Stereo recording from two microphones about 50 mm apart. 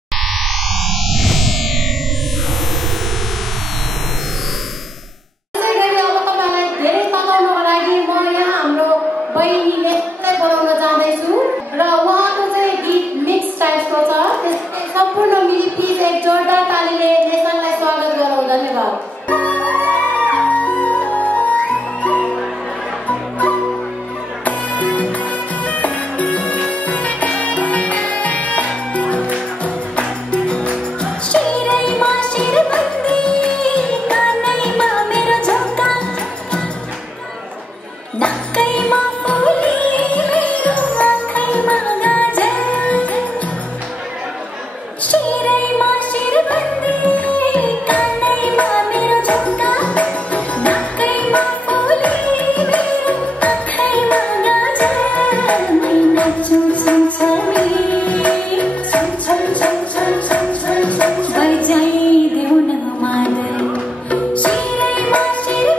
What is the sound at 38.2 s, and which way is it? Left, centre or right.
Music, left.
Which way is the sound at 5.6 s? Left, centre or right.
Right.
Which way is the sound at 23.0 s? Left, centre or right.
Left.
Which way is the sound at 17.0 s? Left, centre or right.
Right.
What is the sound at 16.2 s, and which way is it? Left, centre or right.
Child singing, right.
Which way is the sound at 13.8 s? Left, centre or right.
Right.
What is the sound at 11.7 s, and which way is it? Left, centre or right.
Child singing, right.